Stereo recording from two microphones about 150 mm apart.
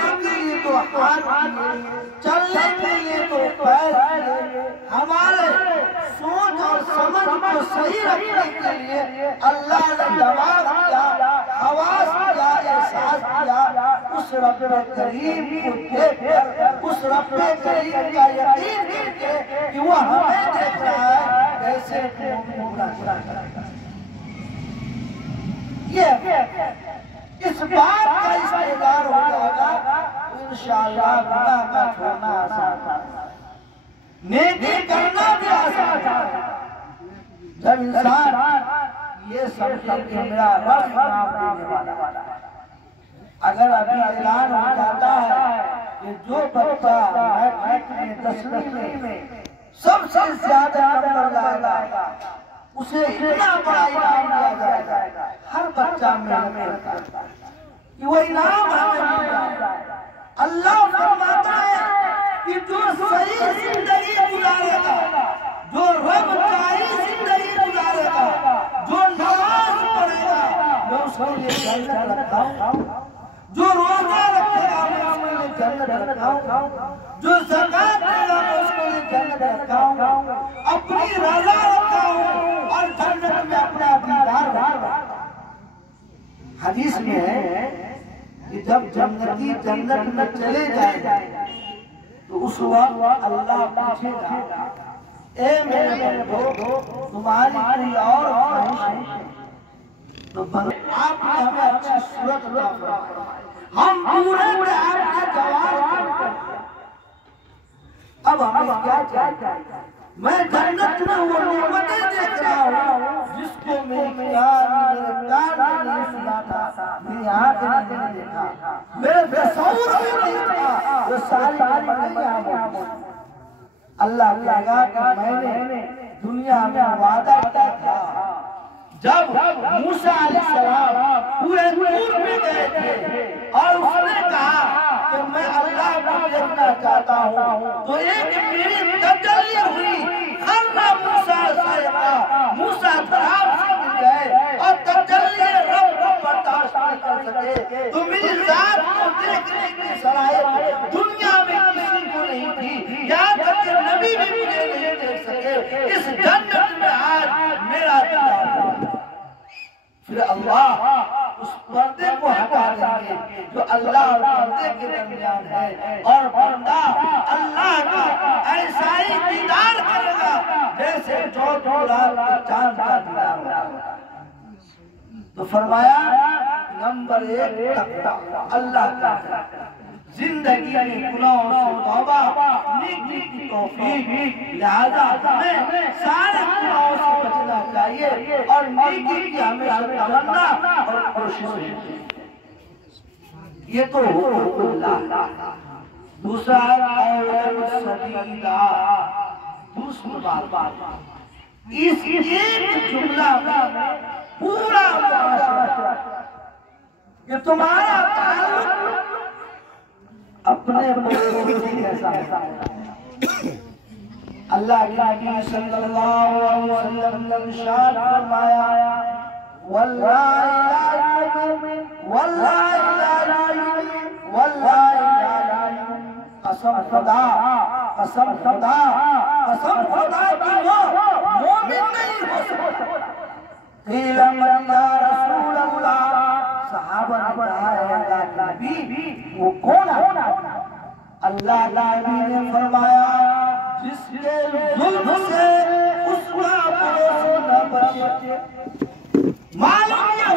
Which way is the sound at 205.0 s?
25° left (ahead or behind).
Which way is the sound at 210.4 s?
30° left (ahead or behind).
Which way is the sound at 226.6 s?
25° left (ahead or behind).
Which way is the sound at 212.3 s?
35° left (ahead or behind).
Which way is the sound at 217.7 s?
35° left (ahead or behind).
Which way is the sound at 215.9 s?
40° left (ahead or behind).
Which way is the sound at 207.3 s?
25° left (ahead or behind).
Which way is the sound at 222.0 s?
25° left (ahead or behind).